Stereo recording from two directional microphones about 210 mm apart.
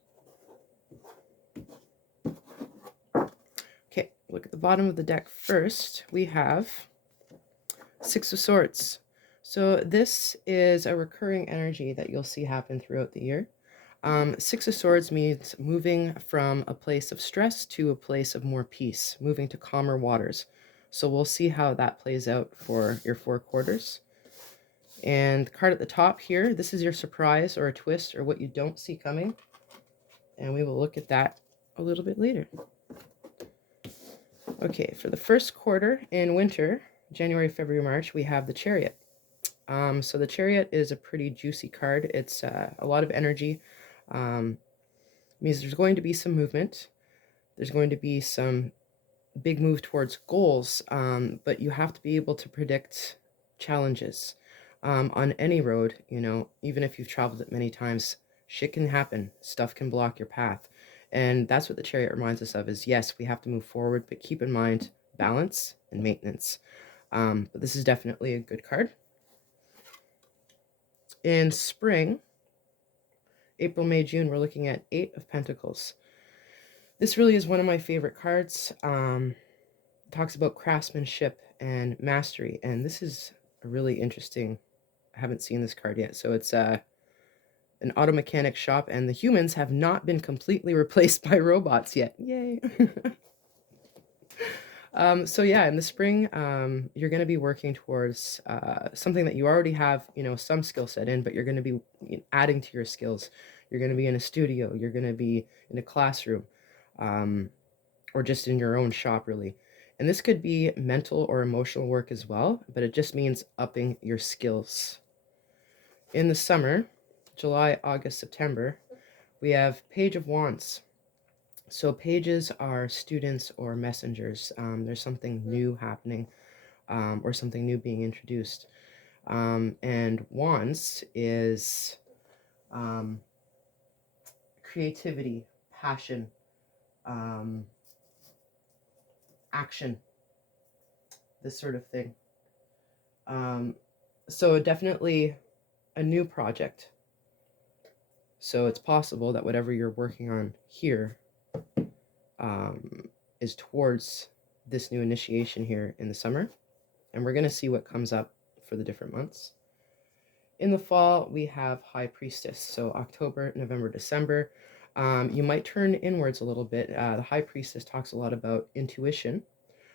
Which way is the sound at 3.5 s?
55° left (ahead or behind).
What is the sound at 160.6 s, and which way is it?
Speech, 50° left (ahead or behind).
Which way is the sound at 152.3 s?
55° left (ahead or behind).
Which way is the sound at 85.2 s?
55° left (ahead or behind).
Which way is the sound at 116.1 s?
55° left (ahead or behind).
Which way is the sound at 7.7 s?
55° left (ahead or behind).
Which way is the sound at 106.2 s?
55° left (ahead or behind).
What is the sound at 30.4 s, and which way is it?
Speech, 45° left (ahead or behind).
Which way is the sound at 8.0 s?
55° left (ahead or behind).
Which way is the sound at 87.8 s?
55° left (ahead or behind).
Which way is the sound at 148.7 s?
55° left (ahead or behind).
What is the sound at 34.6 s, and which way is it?
Speech, 55° left (ahead or behind).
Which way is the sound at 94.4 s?
55° left (ahead or behind).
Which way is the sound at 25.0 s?
55° left (ahead or behind).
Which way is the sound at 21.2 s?
55° left (ahead or behind).